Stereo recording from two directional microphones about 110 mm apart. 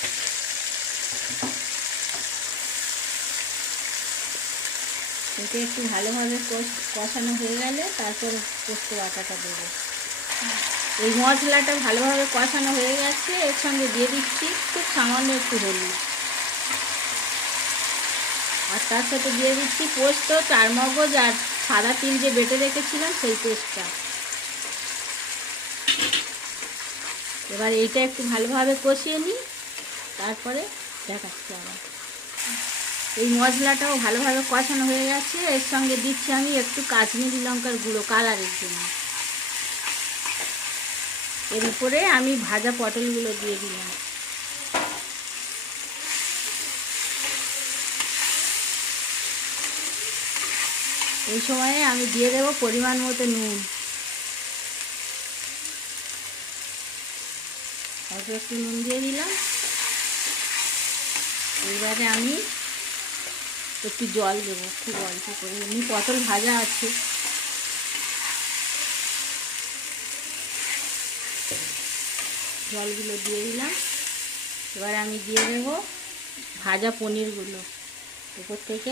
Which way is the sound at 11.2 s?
30° right (ahead or behind).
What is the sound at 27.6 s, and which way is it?
Frying, 40° right (ahead or behind).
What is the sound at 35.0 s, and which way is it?
Frying, 35° right (ahead or behind).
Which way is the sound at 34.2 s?
10° right (ahead or behind).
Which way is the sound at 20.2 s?
30° right (ahead or behind).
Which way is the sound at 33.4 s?
25° right (ahead or behind).